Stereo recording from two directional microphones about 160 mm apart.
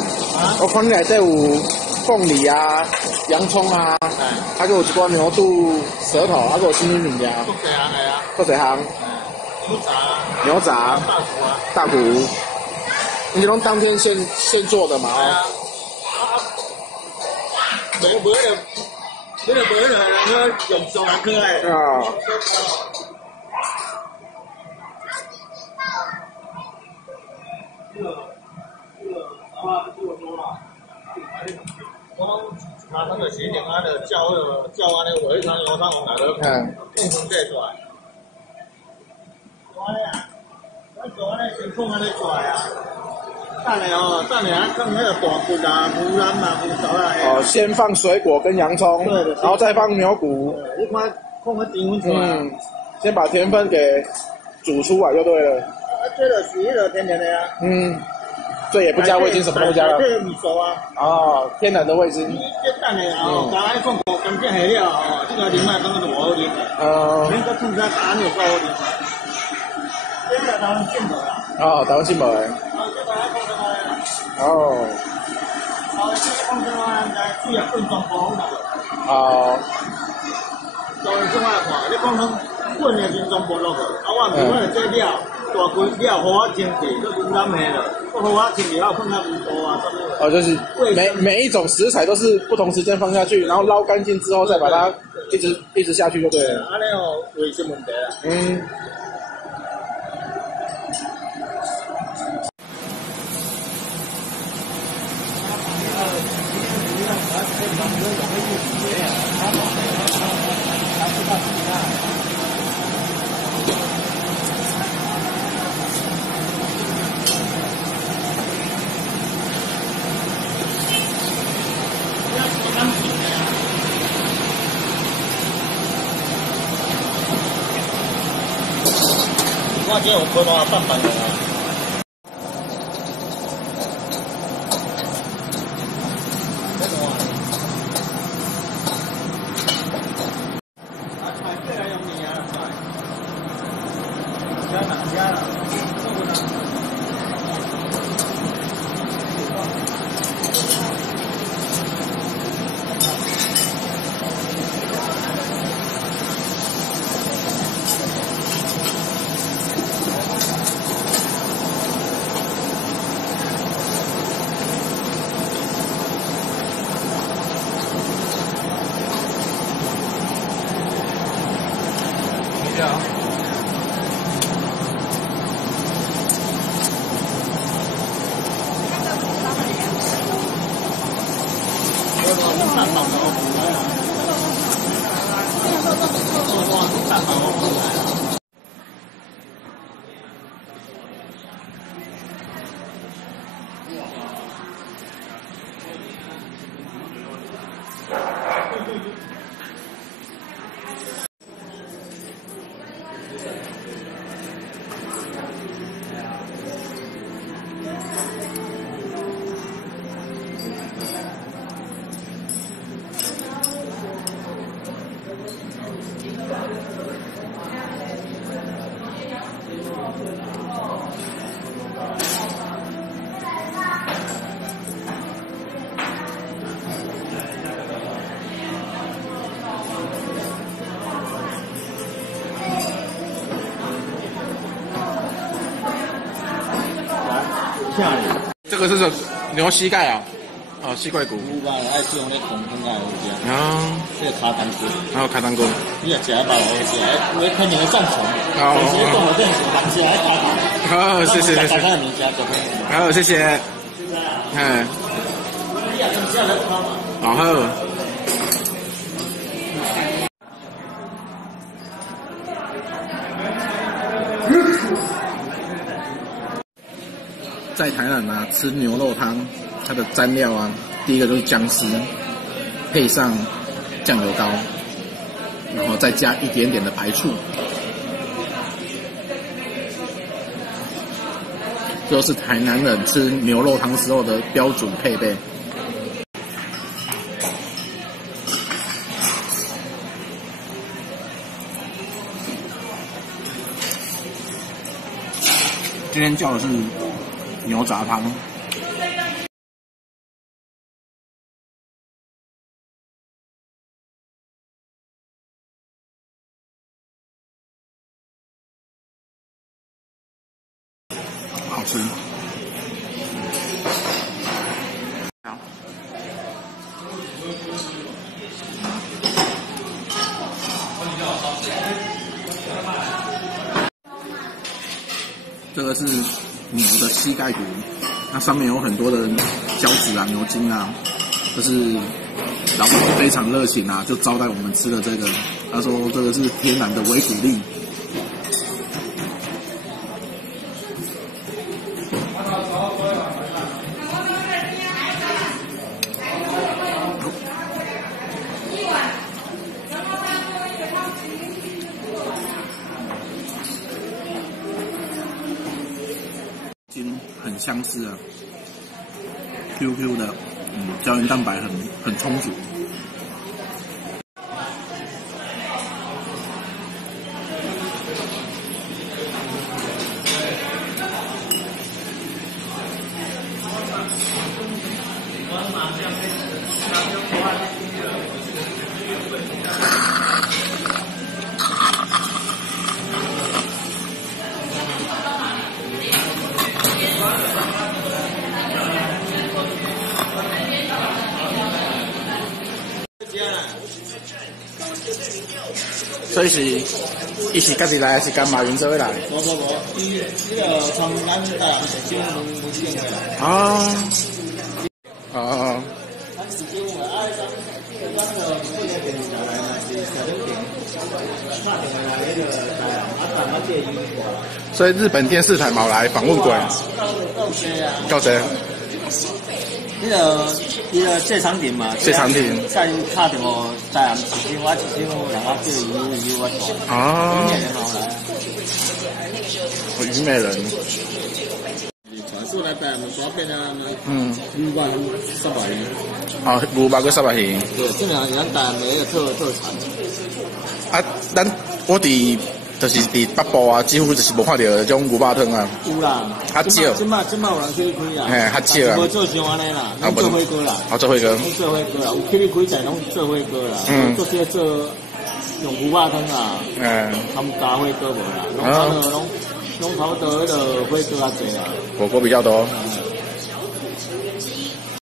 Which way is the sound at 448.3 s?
5° left (ahead or behind).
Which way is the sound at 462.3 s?
5° left (ahead or behind).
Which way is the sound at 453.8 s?
5° left (ahead or behind).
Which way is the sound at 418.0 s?
Centre (ahead or behind).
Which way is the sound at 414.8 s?
5° left (ahead or behind).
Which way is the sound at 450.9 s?
Centre (ahead or behind).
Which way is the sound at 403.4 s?
5° left (ahead or behind).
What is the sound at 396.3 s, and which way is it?
A man's voice, 5° left (ahead or behind).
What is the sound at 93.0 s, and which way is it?
A man's voice, 10° left (ahead or behind).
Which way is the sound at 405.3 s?
20° left (ahead or behind).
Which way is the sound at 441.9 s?
Centre (ahead or behind).